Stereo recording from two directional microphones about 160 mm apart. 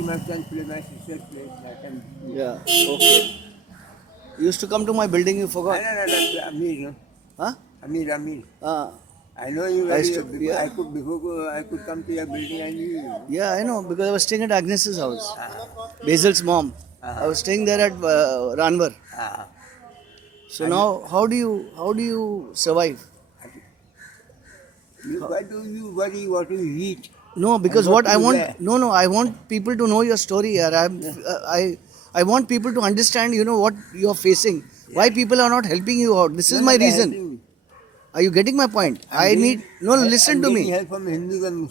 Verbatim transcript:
My friend play my sister play my friend. Yeah, okay. You used to come to my building, you forgot? No, no, no, Amir, no? Huh? Amir, Amir. Ah. I know you very well. Before, yeah. I could, before I could come to your building, I knew you. Yeah, I know, because I was staying at Agnes's house. Ah. Basil's mom. Ah. I was staying there at uh, Ranvar. Ah. So and now, how do you, how do you survive? You, why do you worry what you eat? No, because what, what I want, wear? no, no, I want people to know your story here. I'm, yeah. uh, I, I want people to understand, you know, what you're facing. Yeah. Why people are not helping you out. This no, is my reason. Are you getting my point? I'm I getting, need, no, I'm listen I'm to me. Help from Hindus and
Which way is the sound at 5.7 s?
25° left (ahead or behind).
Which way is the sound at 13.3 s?
10° right (ahead or behind).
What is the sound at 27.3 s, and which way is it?
Speech, 10° right (ahead or behind).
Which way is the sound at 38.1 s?
15° right (ahead or behind).